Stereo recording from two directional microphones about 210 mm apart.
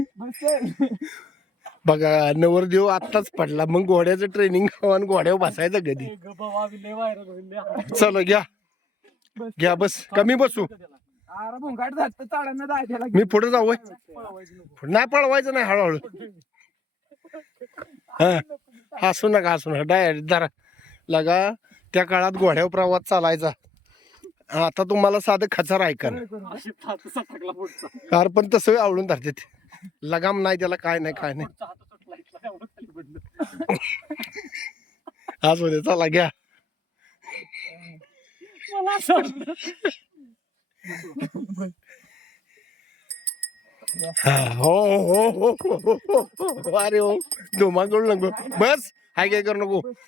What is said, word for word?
बघा नवरदेव आत्ताच पडला, मग घोड्याचं ट्रेनिंग आणि घोड्यावर बसायचं कधी. चला घ्या घ्या बस, कमी बसू. मी पुढे जाऊ, नाही पळवायचं नाही, हळूहळू. हा हसू नका हसू नका, डायरेक्ट धरा लगा. त्या काळात घोड्यावर प्रवास चालायचा, आता तुम्हाला साधं खचार ऐका कार, पण तसं आवडून धरते. लगाम नाही त्याला, काय नाही काय नाही. असू दे, चला घ्या. हो हो हो हो, अरे हो धुमाकूळ नको, बस हाय काय करू नको.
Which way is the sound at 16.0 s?
20° right (ahead or behind).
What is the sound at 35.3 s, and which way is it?
Speech, 5° right (ahead or behind).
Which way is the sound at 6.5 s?
15° right (ahead or behind).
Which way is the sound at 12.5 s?
5° right (ahead or behind).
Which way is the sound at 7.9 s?
Centre (ahead or behind).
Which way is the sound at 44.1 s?
5° right (ahead or behind).